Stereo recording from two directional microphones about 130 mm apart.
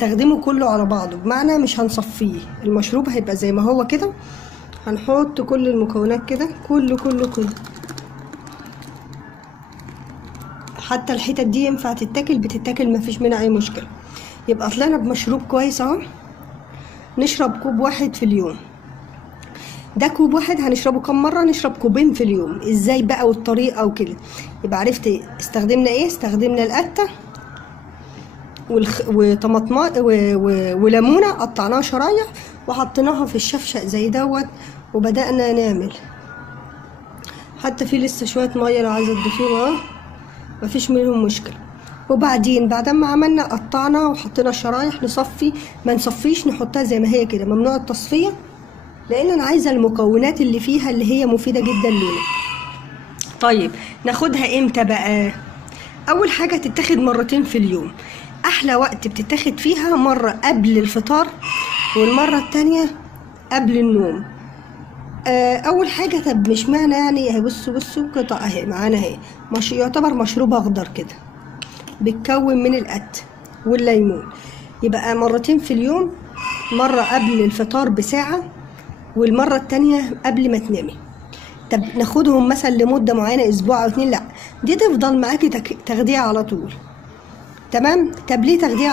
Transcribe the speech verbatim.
هنستخدمه كله على بعضه، بمعنى مش هنصفيه، المشروب هيبقى زي ما هو كده. هنحط كل المكونات كده كله كله كله، حتى الحتت دي ينفع تتاكل، بتتاكل مفيش منها اي مشكله. يبقى طلعنا بمشروب كويس اهو. نشرب كوب واحد في اليوم. ده كوب واحد هنشربه كم مره؟ نشرب كوبين في اليوم. ازاي بقى والطريقه وكده؟ يبقى عرفت استخدمنا ايه؟ استخدمنا القته والخ... وطماطماء و... و... وليمونه قطعناها شرايح وحطيناها في الشفشق زي دوت، وبدأنا نعمل. حتى في لسه شويه ميه لو عايزه تضيفيهم اهو، مفيش منهم مشكله. وبعدين بعد ما عملنا قطعنا وحطينا الشرايح نصفي، ما نصفيش، نحطها زي ما هي كده، ممنوع التصفيه، لان انا عايزه المكونات اللي فيها اللي هي مفيده جدا لينا. طيب ناخدها امتى بقى؟ اول حاجه تتاخد مرتين في اليوم. احلى وقت بتتاخد فيها مره قبل الفطار، والمره التانية قبل النوم. اول حاجه، طب مش معنى يعني اهي، بصوا بصوا قطع اهي معانا اهي، مش يعتبر مشروب اخضر كده، بيتكون من القت والليمون. يبقى مرتين في اليوم، مره قبل الفطار بساعه، والمره التانية قبل ما تنامي. طب ناخدهم مثلا لمده معينه، اسبوع او اتنين؟ لا، دي تفضل معاكي تغذيه على طول. تمام؟ طب ليه تغذيه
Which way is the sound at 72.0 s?
10° left (ahead or behind).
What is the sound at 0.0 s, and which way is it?
Speech, 20° left (ahead or behind).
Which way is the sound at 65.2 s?
Centre (ahead or behind).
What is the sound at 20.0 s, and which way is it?
Speech, 15° left (ahead or behind).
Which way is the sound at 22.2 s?
10° left (ahead or behind).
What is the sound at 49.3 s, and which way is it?
A woman's voice, 15° left (ahead or behind).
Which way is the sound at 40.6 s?
15° left (ahead or behind).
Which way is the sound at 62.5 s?
10° left (ahead or behind).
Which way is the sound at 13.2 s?
15° left (ahead or behind).